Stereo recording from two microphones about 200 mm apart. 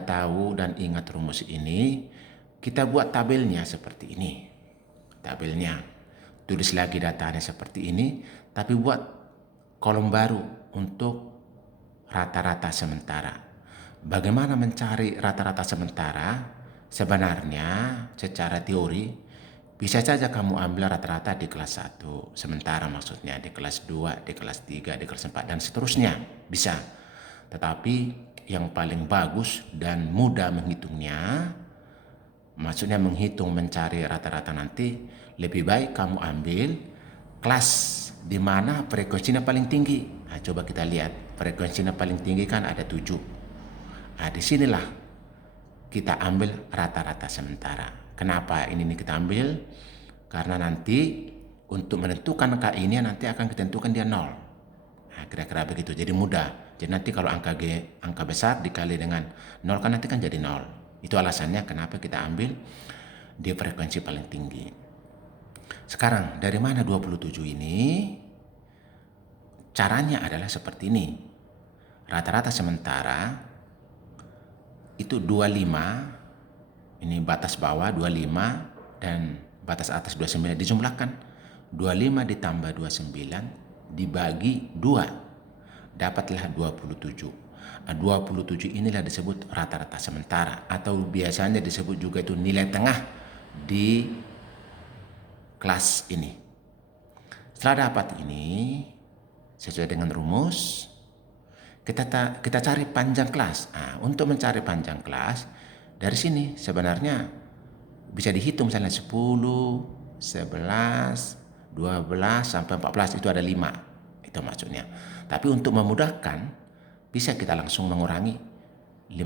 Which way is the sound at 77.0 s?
60° right (ahead or behind).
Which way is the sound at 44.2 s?
55° right (ahead or behind).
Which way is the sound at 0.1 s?
60° right (ahead or behind).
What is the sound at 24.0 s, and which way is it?
A man's voice, 60° right (ahead or behind).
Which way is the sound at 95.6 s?
60° right (ahead or behind).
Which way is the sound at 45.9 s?
60° right (ahead or behind).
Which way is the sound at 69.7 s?
60° right (ahead or behind).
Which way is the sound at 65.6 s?
60° right (ahead or behind).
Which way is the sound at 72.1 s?
60° right (ahead or behind).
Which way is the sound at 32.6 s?
55° right (ahead or behind).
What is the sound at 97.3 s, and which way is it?
Speech, 55° right (ahead or behind).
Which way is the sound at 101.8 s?
60° right (ahead or behind).